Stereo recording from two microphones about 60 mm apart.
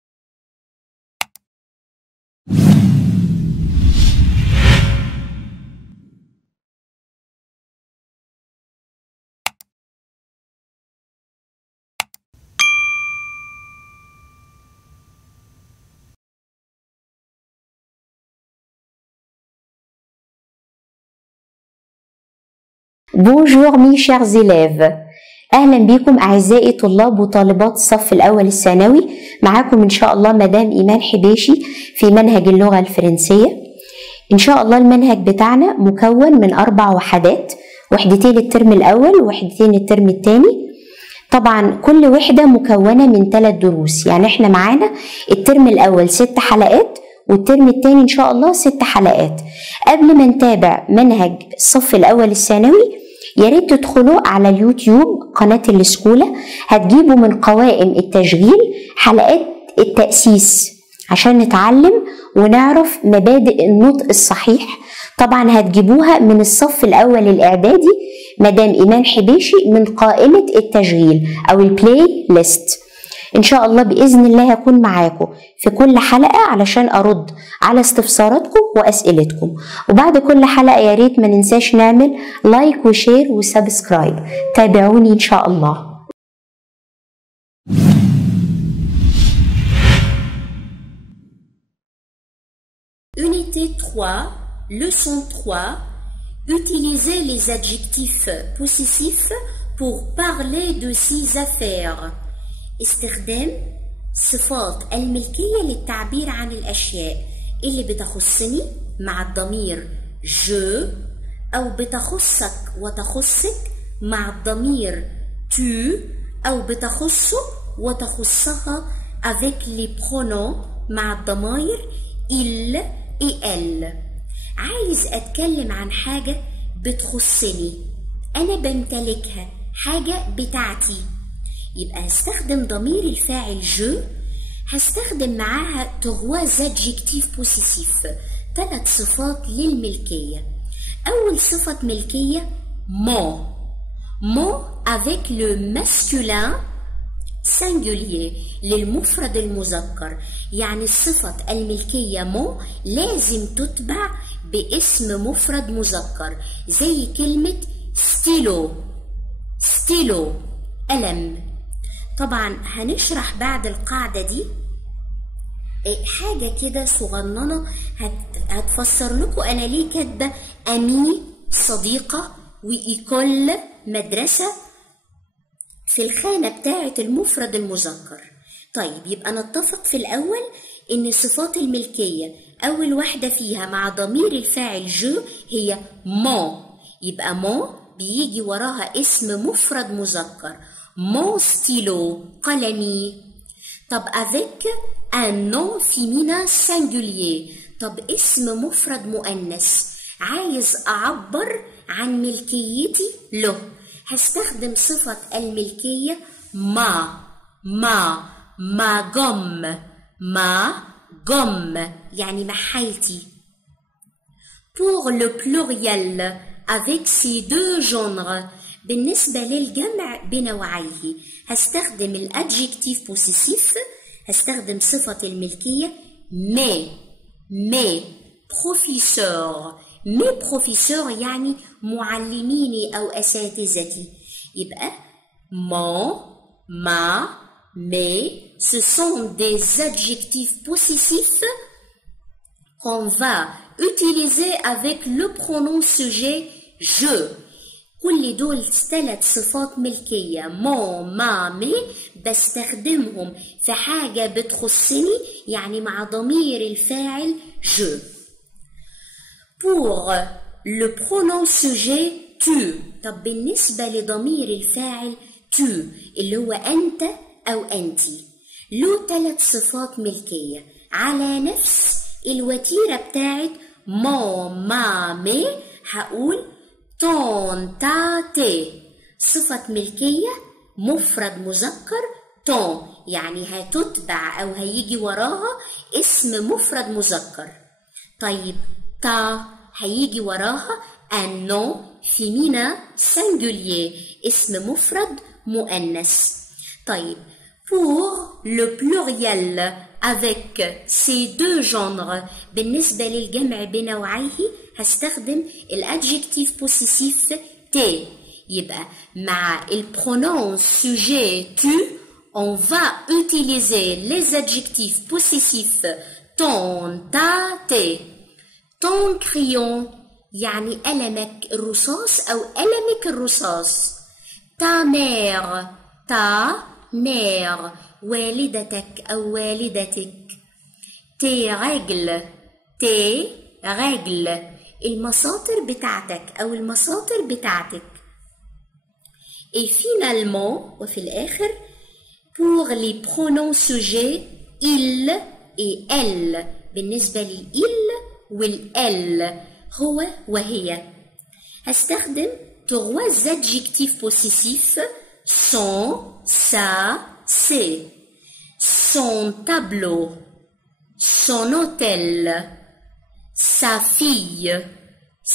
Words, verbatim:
Bonjour mes chers élèves. أهلا بكم أعزائي طلاب وطالبات الصف الأول الثانوي. معاكم إن شاء الله مدام إيمان حباشي في منهج اللغة الفرنسية. إن شاء الله المنهج بتاعنا مكون من أربع وحدات، وحدتين الترم الأول وحدتين الترم الثاني. طبعا كل وحدة مكونة من ثلاث دروس، يعني إحنا معانا الترم الأول ست حلقات والترم الثاني إن شاء الله ست حلقات. قبل ما نتابع منهج الصف الأول الثانوي يا ريت تدخلوا على اليوتيوب قناة السكولة، هتجيبوا من قوائم التشغيل حلقات التأسيس عشان نتعلم ونعرف مبادئ النطق الصحيح. طبعا هتجيبوها من الصف الأول الإعدادي مدام إيمان حباشي من قائمة التشغيل أو البلاي ليست. إن شاء الله بإذن الله هكون معاكم في كل حلقة علشان أرد على استفساراتكم وأسئلتكم. وبعد كل حلقة يا ريت ما ننساش نعمل لايك وشير وسبسكرايب. تابعوني إن شاء الله. Unité trois, leçon trois. Utilisez les adjectifs possessifs pour parler de ces affaires. استخدام صفات الملكية للتعبير عن الأشياء اللي بتخصني مع الضمير je أو بتخصك وتخصك مع الضمير tu أو بتخصه وتخصها avec les pronoms مع الضمائر il et elle. عايز أتكلم عن حاجة بتخصني، أنا بمتلكها، حاجة بتاعتي، يبقى هستخدم ضمير الفاعل جو، هستخدم معاها trois adjectifs possessifs، ثلاث صفات للملكية. أول صفة ملكية mon، mon avec le masculin singulier للمفرد المذكر، يعني الصفة الملكية mon لازم تتبع باسم مفرد مذكر، زي كلمة ستيلو، ستيلو قلم. طبعا هنشرح بعد القاعدة دي حاجة كده صغننة هتفسر لكم أنا ليه كاتبة أمي صديقة وإيكول مدرسة في الخانة بتاعة المفرد المذكر. طيب يبقى نتفق في الأول إن صفات الملكية أول واحدة فيها مع ضمير الفاعل جو هي mon، يبقى mon بيجي وراها اسم مفرد مذكر، mon stylo قلمي. طب avec un nom féminin singulier. طب اسم مفرد مؤنث عايز أعبر عن ملكيتي له، هستخدم صفة الملكية ما ما ما جم ما جم يعني محلتي. Pour le pluriel avec ces deux genres. بالنسبة للجمع بنوعيه هستخدم الادجكتيف بوسيسيف، هستخدم صفة الملكية مي مي بروفيسور. مي بروفيسور يعني معلميني أو أساتذتي، يبقى mon ma mes ce sont des adjectifs possessifs qu'on va utiliser avec le pronom sujet je. كل دول ثلاث صفات ملكية mon ma mes بستخدمهم في حاجة بتخصني يعني مع ضمير الفاعل je. Pour le pronom sujet tu. طب بالنسبة لضمير الفاعل tu اللي هو أنت أو أنتي له ثلاث صفات ملكية على نفس الوتيرة بتاعت mon ma mes. هقول ton ta te صفة ملكية مفرد مذكر ton يعني هتتبع أو هيجي وراها اسم مفرد مذكر. طيب تا هيجي وراها un nom féminin singulier اسم مفرد مؤنث. طيب pour le pluriel avec ces deux genres. بالنسبة للجمع بنوعيه هستخدم الادجكتيف بوسيسيف تي، يبقى مع البرونون sujet tu on va utiliser les adjectifs possessifs ton ta te. ton crayon يعني قلمك الرصاص أو قلمك الرصاص. ta mère ta mère والدتك أو والدتك. tes règles tes règles المساطر بتاعتك أو المساطر بتاعتك. et finalement وفي الآخر pour les pronoms sujets il et elle. بالنسبة لي il والelle هو وهي هستخدم trois adjectifs possessifs son sa c'est. son tableau son hôtel sa fille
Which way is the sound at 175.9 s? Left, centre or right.
Right.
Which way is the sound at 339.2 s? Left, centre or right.
Right.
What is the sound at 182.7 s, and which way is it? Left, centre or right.
A woman's voice, right.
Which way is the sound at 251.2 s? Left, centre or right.
Right.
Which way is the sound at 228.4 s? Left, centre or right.
Right.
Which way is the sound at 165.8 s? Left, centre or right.
Right.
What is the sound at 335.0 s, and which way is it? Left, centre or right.
A woman's voice, right.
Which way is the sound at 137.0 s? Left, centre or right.
Right.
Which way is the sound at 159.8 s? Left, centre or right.
Right.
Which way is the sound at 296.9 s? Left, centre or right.
Right.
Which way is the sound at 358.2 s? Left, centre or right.
Right.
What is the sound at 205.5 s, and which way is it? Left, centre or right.
A woman's voice, right.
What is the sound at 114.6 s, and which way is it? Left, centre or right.
A woman's voice, right.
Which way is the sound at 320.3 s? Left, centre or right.
Right.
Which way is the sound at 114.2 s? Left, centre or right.
Right.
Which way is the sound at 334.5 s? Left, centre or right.
Right.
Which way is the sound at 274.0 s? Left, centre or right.
Right.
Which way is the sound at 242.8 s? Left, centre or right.
Right.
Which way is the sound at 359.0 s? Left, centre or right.
Centre.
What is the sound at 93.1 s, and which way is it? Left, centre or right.
A woman's voice, right.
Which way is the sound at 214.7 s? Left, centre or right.
Right.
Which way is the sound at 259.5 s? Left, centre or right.
Right.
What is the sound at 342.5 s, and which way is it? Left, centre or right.
A woman's voice, centre.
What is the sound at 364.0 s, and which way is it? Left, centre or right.
A woman's voice, right.